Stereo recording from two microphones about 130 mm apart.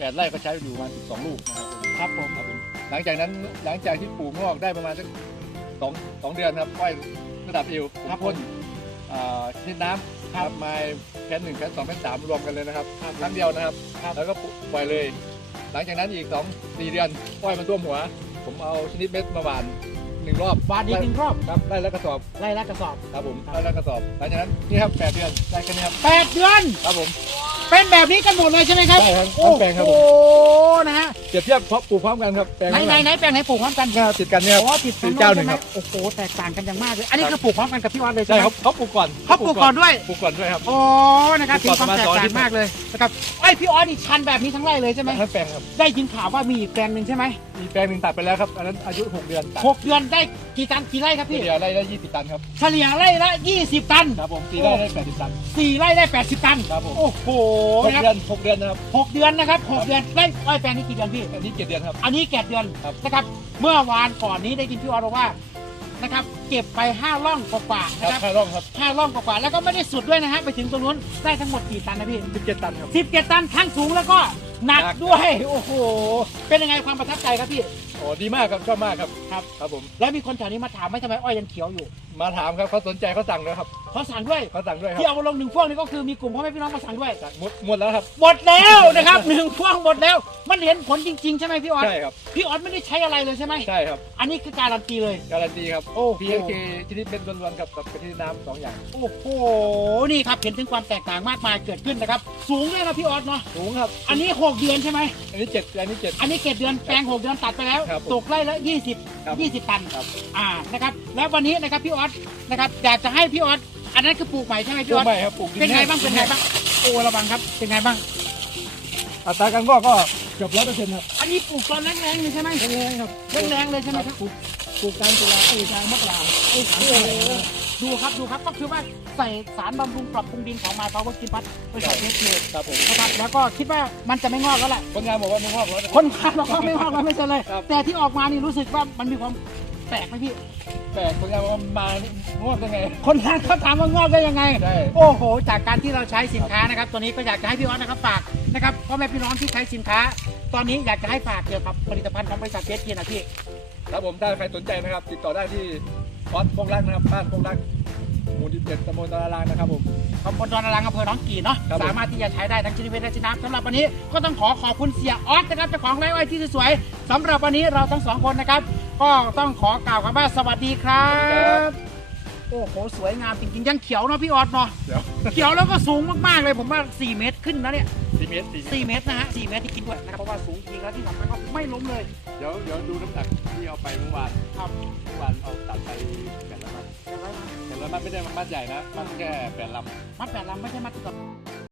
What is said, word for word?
แปดไร่ก็ใช้อยู่ประมาณสิบสองลูกนะครับผมครับผมหลังจากนั้นหลังจากที่ปลูกงอกได้ประมาณสักสองสองเดือนครับอ้อยระดับเอวผมพ่นชนิดน้ำครับไม้แค่หนึ่งแค่สองแค่สามรวมกันเลยนะครับครั้งเดียวนะครับแล้วก็ปล่อยเลยหลังจากนั้นอีกสองสี่เดือนอ้อยมันท่วมหัวผมเอาชนิดเม็ดมาหว่านหนึ่งรอบหว่านอีกหนึ่งรอบครับไล่ละกระสอบไล่ละกระสอบครับผมไล่ละกระสอบหลังจากนั้นนี่ครับแปดเดือนได้กันนี่ครับแปดเดือนครับผมเป็นแบบนี้กันหมดเลยใช่ไหมครับใช่ครับทั้งแปลงครับผมโอ้นะฮะเปรียบเทียบปลูกพร้อมกันครับแปลงไหนไหนไหนแปลงไหนปลูกพร้อมกันก็ติดกันเนี่ยครับติดกันเจ้าหนึ่งครับโอ้โหแตกต่างกันอย่างมากเลยอันนี้คือปลูกพร้อมกันกับพี่วัดเลยใช่ครับเขาปลูกก่อนเขาปลูกก่อนด้วยปลูกก่อนด้วยครับโอ้นะครับถึงความแตกต่างมากเลยนะครับไอพี่ออสนี่ชันแบบนี้ทั้งไร่เลยใช่ไหมทั้งแปลงครับได้ยินข่าวว่ามีอีกแปลงหนึ่งใช่ไหมมีแปลงหนึ่งตัดไปแล้วครับอันนั้นอายุหกเดือนหกเดือนได้กี่ตันกี่ไร่ครับพี่เฉลี่ยไร่ละยี่สิบตันครับเฉลี่ยไร่ละยี่สิบตันครับผมสี่ไร่ได้แปดสิบตันสี่ไร่ได้แปดสิบตันครับผมโอ้โหหกเดือนหกเดือนนะครับหกเดือนนะครับหกเดือนได้อ้อยแปลงนี้กี่เดือนพี่อันนี้เจ็ดเดือนครับอันนี้เจ็ดเดือนนะครับเมื่อวานก่อนนี้ได้ยินพี่ออสบอกว่านะครับเก็บไปห้าร่องกว่าๆนะครับห้าร่องครับห้าร่องกว่าๆแล้วก็ไม่ได้สุดด้วยนะฮะไปถึงตรงนู้นได้ทั้งหมดกี่ตันนะพี่สิบเจ็ดตันครับสิบเจ็ดตันทั้งสูงแล้วก็หนักด้วยโอ้โหเป็นยังไงความประทับใจครับพี่โอ้ดีมากครับชอบมากครับครับครับผมแล้วมีคนแถวนี้มาถามไหมทำไมอ้อยยังเขียวอยู่มาถามครับเขาสนใจเขาสั่งด้วยครับเขาสั่งด้วยเขาสั่งด้วยที่เอามาลงหนึ่งพ่วงนี่ก็คือมีกลุ่มพ่อแม่พี่น้องมาสั่งด้วยหมดหมดแล้วครับหมดแล้วนะครับหนึ่งพ่วงหมดแล้วมันเห็นผลจริงๆใช่ไหมพี่ออสใช่ครับพี่ออสไม่ได้ใช้อะไรเลยใช่ไหมใช่ครับอันนี้คือการันตีเลยการันตีครับโอ้พีเอเคชนิดเป็นล้วนๆกับกับชนิดน้ำสองอย่างโอ้โหนี่ครับเห็นถึงความแตกต่างมากมายเกิดขึ้นนะครับสูงเลยนะพี่ออสเนาะสูงครับอันนี้หกเดือนใช่ไหมอันนี้เจ็ดอันนี้เจ็ดอันนี้เจ็ดเดือนแปลงหกเดือนตัดไปแล้วตกไร่ละยี่สิบยี่สิบตันอ่านะครับแล้ววันนี้นะครับพี่ออสนะครับอยากจะให้พี่ออสอันนั้นคือปลูกใหม่ใช่ไหมพี่ออสเป็นไงบ้างเป็นไงบ้างโอ้ระวังครับเป็นไงบ้างอัตราการงอกก็เกือบร้อยเปอร์เซ็นต์ครับอันนี้ปลูกตอนแรงๆเลยใช่ไหมแรงๆครับแรงๆเลยใช่ไหมครับปลูกปลูกกลางตุลาเอ้ยกลางมกราโอ้โหดูครับดูครับก็คือว่าใส่สารบำรุงปรับปรุงดินของมาเพราะว่ากินพัดไปใส่เทสเลยครับผมนะครับแล้วก็คิดว่ามันจะไม่งอกแล้วแหละคนงานบอกว่าไม่งอกแล้วคนงานบอกว่าไม่งอกแล้วไม่ใช่เลยแต่ที่ออกมานี่รู้สึกว่ามันมีความแปลกไหมพี่แปลกคนงานบอกว่ามางอกได้ไงคนงานเขาถามว่างอกได้ยังไงโอ้โหจากการที่เราใช้สินค้านะครับตัวนี้ก็อยากจะให้พี่ออสนะครับฝากนะครับพ่อแม่พี่น้องที่ใช้สินค้าตอนนี้อยากจะให้ฝากเกี่ยวกับผลิตภัณฑ์ของบริษัทเทสเทียนะพี่ครับผมถ้าใครสนใจนะครับติดต่อได้ที่ออสโคกรักนะครับบ้านโคกรักหมู่ที่เจ็ดตำบลดอนรังนะครับผมตำบลดอนรังอำเภอหนองกี่เนาะสามารถที่จะใช้ได้ทั้งชนิดเม็ดและชนิดน้ำสำหรับวันนี้ก็ต้องขอขอบคุณเสียออสนะครับเจ้าของไร่อ้อยที่สวยๆสำหรับวันนี้เราทั้งสองคนนะครับก็ต้องขอกล่าวคำว่าสวัสดีครับโอ้โหสวยงามจริงๆยังเขียวเนาะพี่ออสเนาะเขียวแล้วก็สูงมากๆเลยผมว่าสี่เมตรขึ้นนะเนี่ยสี่เมตรสี่เมตรนะฮะสี่เมตรที่กินด้วยนะครับเพราะว่าสูงจริงแล้วที่สำคัญก็ไม่ล้มเลยเดี๋ยวเดี๋ยวดูน้ำหนักที่เอาไปเมื่อวานครับเมื่อวานเอาตัดไปแปดลำแปดลำแปดลำไม่ได้มันมัดใหญ่นะมัดแค่แปดลำมัดแปดลำไม่ใช่มัดกับ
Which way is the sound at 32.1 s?
35° right (ahead or behind).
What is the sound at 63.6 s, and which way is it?
Speech, centre (ahead or behind).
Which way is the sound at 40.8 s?
25° left (ahead or behind).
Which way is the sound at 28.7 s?
45° left (ahead or behind).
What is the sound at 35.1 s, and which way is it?
Speech, 30° left (ahead or behind).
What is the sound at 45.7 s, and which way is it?
Speech, 5° left (ahead or behind).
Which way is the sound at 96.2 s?
20° left (ahead or behind).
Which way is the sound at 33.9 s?
20° left (ahead or behind).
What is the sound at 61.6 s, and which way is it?
Speech, 5° left (ahead or behind).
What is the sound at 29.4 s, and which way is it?
Speech, 30° left (ahead or behind).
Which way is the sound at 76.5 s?
10° left (ahead or behind).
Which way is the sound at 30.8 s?
15° right (ahead or behind).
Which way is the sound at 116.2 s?
20° right (ahead or behind).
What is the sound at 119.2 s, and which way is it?
Speech, 15° left (ahead or behind).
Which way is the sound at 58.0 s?
15° left (ahead or behind).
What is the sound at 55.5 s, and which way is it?
Speech, 5° left (ahead or behind).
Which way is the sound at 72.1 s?
Centre (ahead or behind).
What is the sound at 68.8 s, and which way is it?
Speech, 5° left (ahead or behind).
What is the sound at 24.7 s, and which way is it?
Speech, 15° left (ahead or behind).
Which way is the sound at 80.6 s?
10° left (ahead or behind).